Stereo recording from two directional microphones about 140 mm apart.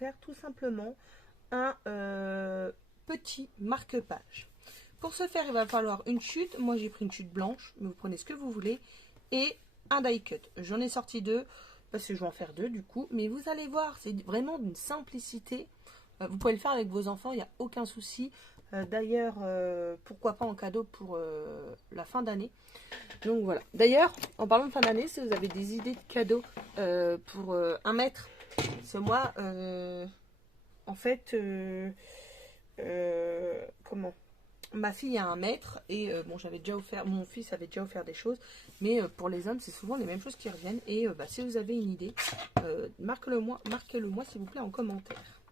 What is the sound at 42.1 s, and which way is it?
Speech, 25° right (ahead or behind).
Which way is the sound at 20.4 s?
35° right (ahead or behind).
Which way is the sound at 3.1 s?
35° right (ahead or behind).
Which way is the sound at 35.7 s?
50° right (ahead or behind).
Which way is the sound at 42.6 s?
35° right (ahead or behind).